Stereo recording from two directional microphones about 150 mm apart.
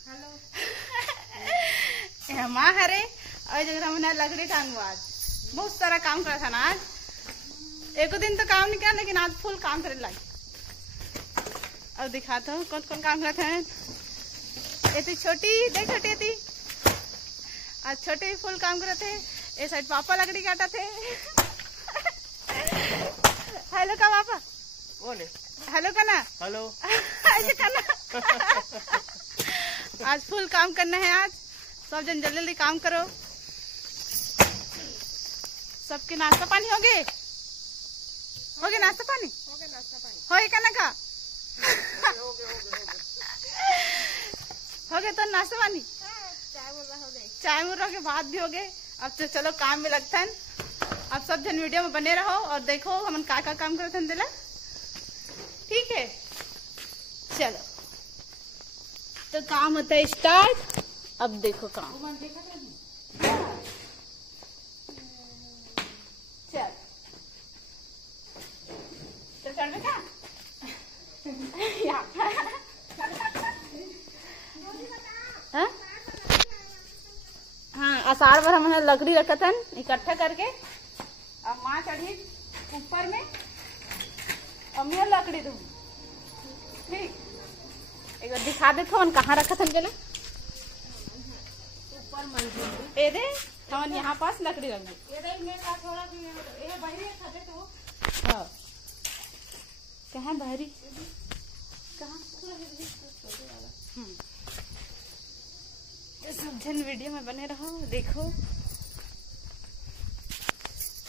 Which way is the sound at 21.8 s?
15° right (ahead or behind).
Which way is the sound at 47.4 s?
5° right (ahead or behind).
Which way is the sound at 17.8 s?
10° right (ahead or behind).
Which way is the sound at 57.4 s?
5° left (ahead or behind).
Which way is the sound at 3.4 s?
15° right (ahead or behind).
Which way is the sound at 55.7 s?
5° left (ahead or behind).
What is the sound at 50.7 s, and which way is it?
Speech, centre (ahead or behind).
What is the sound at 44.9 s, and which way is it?
A woman's voice, 10° right (ahead or behind).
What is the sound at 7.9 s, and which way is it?
A woman's voice, centre (ahead or behind).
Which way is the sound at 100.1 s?
15° left (ahead or behind).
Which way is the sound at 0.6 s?
5° right (ahead or behind).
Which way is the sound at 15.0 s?
15° right (ahead or behind).